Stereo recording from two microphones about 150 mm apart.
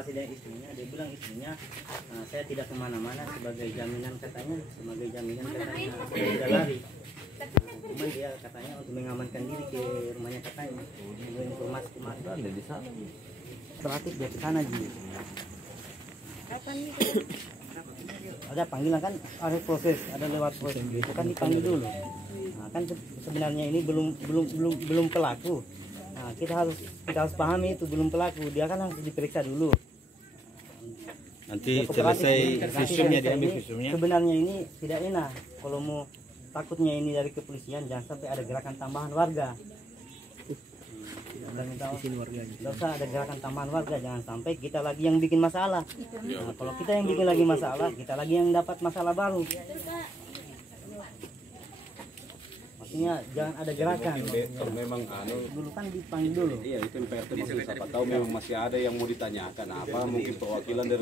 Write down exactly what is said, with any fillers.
Dengan istrinya, dia bilang istrinya, nah, saya tidak kemana-mana sebagai jaminan katanya, sebagai jaminan katanya, saya tidak lari. Cuman dia katanya untuk mengamankan diri ke rumahnya katanya, untuk informasi kemana. Ada di sana. Berarti dia ke sana Ji. Kapan nih? Ada panggilan kan, ada proses, ada lewat proses itu kan dipanggil dulu. Nah, kan sebenarnya ini belum belum belum belum pelaku. Nah, kita harus kita harus pahami itu belum pelaku, dia kan harus diperiksa dulu. Nanti selesai visumnya diambil visumnya. Sebenarnya ini tidak enak kalau mau, takutnya ini dari kepolisian jangan sampai ada gerakan tambahan warga. Udah minta tidak usah ada gerakan tambahan warga, jangan sampai kita lagi yang bikin masalah. Nah, kalau kita yang bikin lagi masalah, kita lagi yang dapat masalah baru. Maksudnya jangan ada gerakan. Kalau memang anu dulu kan dipanggil dulu. Iya, itu P R T masih siapa tahu memang masih ada yang mau ditanyakan apa, mungkin perwakilan dari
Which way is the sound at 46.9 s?
10° left (ahead or behind).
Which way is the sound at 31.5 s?
45° left (ahead or behind).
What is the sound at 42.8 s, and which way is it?
Speech, 10° left (ahead or behind).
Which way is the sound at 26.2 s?
10° left (ahead or behind).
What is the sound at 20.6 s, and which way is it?
Speech, 15° left (ahead or behind).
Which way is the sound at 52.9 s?
10° left (ahead or behind).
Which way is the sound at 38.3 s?
15° left (ahead or behind).